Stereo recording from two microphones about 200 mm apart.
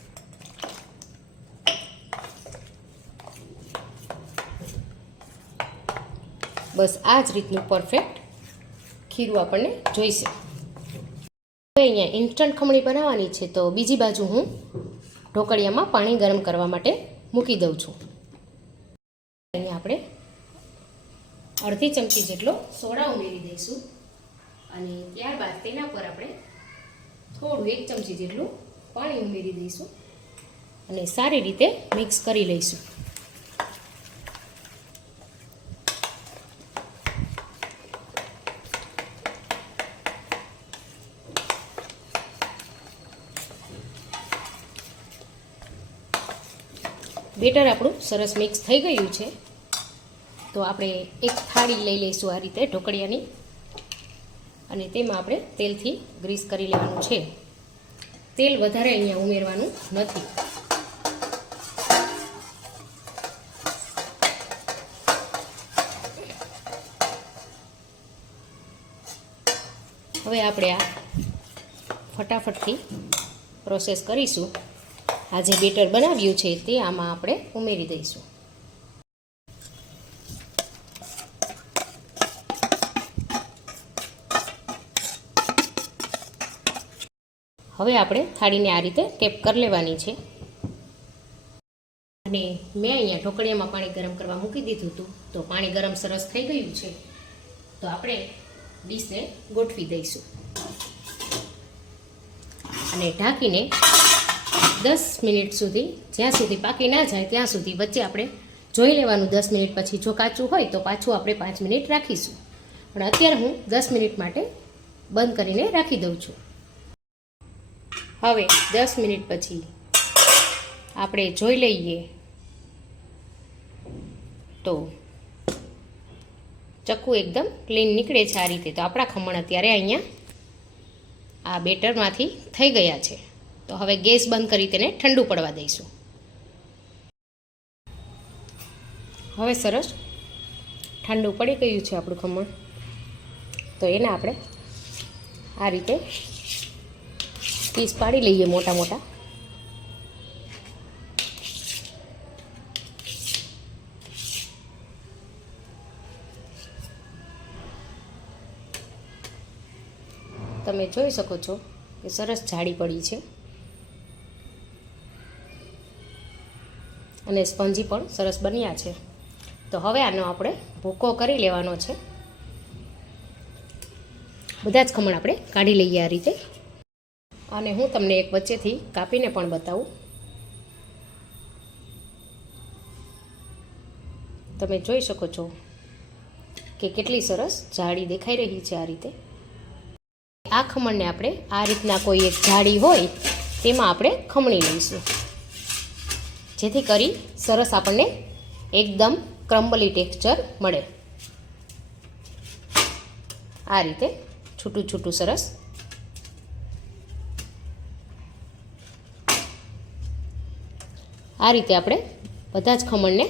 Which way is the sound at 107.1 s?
15° right (ahead or behind).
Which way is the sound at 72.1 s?
45° right (ahead or behind).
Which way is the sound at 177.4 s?
20° right (ahead or behind).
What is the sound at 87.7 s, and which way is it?
A woman's voice, 25° right (ahead or behind).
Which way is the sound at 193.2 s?
Centre (ahead or behind).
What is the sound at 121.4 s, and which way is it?
A woman's voice, centre (ahead or behind).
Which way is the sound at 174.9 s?
25° left (ahead or behind).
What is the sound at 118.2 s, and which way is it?
Cap gun, 10° right (ahead or behind).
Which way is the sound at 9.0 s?
35° right (ahead or behind).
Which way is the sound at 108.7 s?
20° right (ahead or behind).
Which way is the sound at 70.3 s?
30° right (ahead or behind).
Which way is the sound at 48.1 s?
30° right (ahead or behind).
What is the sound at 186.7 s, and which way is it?
A woman's voice, 10° right (ahead or behind).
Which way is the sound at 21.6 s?
30° right (ahead or behind).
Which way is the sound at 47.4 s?
30° right (ahead or behind).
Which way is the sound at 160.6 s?
10° left (ahead or behind).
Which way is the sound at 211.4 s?
25° left (ahead or behind).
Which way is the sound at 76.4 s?
25° right (ahead or behind).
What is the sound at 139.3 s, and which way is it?
A woman's voice, centre (ahead or behind).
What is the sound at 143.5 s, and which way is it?
Speech, 20° right (ahead or behind).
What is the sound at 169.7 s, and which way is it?
A woman's voice, 5° left (ahead or behind).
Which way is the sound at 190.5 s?
5° left (ahead or behind).